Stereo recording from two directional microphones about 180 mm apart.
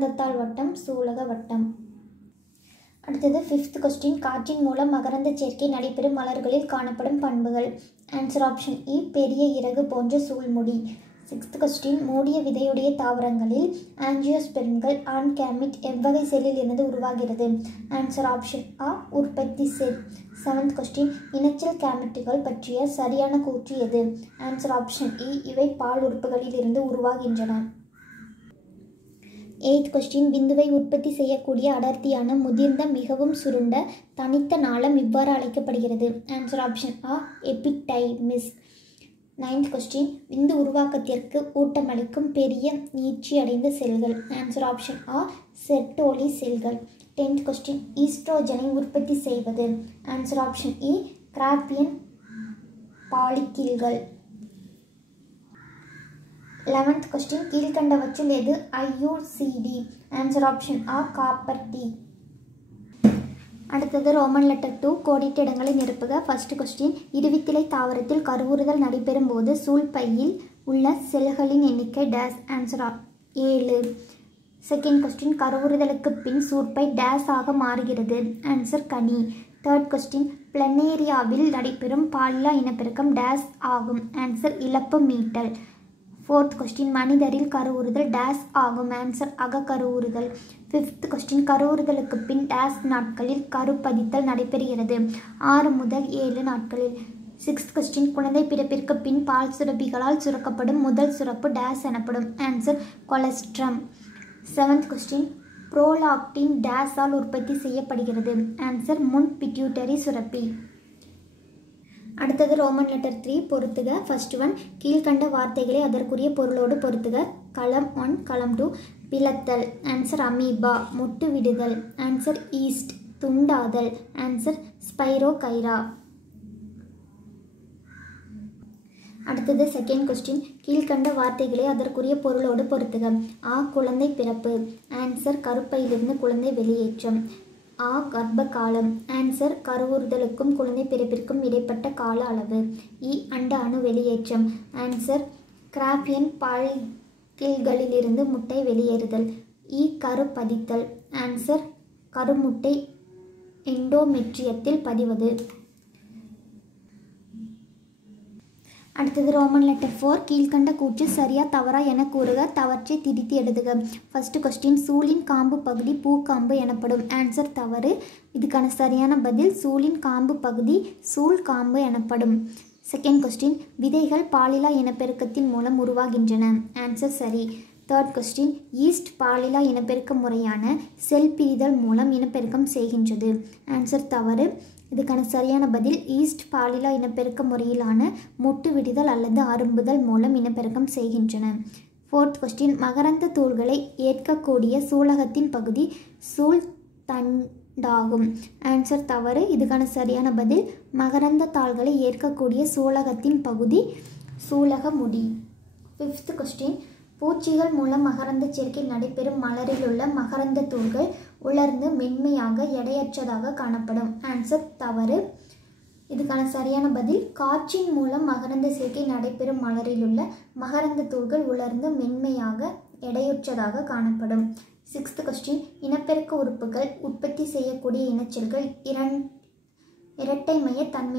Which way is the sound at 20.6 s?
20° left (ahead or behind).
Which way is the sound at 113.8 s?
40° left (ahead or behind).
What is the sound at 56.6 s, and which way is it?
A woman's voice, 15° left (ahead or behind).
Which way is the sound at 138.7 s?
25° left (ahead or behind).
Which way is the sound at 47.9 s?
15° left (ahead or behind).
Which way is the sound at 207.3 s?
20° left (ahead or behind).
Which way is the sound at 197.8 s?
45° left (ahead or behind).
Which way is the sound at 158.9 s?
20° left (ahead or behind).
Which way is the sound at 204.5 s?
30° left (ahead or behind).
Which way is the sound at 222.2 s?
20° left (ahead or behind).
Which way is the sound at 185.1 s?
40° left (ahead or behind).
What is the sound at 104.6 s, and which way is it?
A woman's voice, 15° left (ahead or behind).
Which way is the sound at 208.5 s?
20° left (ahead or behind).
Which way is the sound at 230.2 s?
20° left (ahead or behind).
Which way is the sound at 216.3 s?
20° left (ahead or behind).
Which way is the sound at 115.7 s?
35° left (ahead or behind).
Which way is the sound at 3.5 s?
20° left (ahead or behind).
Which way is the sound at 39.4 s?
25° left (ahead or behind).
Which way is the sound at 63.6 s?
15° left (ahead or behind).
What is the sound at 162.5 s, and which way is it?
A woman's voice, 45° left (ahead or behind).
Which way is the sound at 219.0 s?
20° left (ahead or behind).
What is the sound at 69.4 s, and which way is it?
A woman's voice, 20° left (ahead or behind).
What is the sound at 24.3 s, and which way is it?
A woman's voice, 15° left (ahead or behind).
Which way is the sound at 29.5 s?
25° left (ahead or behind).